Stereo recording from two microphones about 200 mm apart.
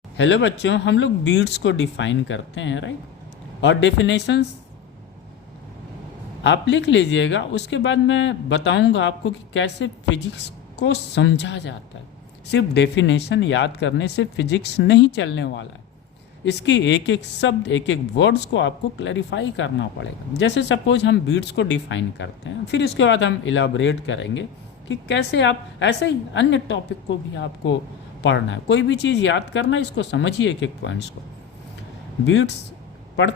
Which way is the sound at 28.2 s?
65° left (ahead or behind).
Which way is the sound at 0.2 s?
65° left (ahead or behind).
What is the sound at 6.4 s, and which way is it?
Speech, 60° left (ahead or behind).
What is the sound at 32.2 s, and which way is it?
Speech, 65° left (ahead or behind).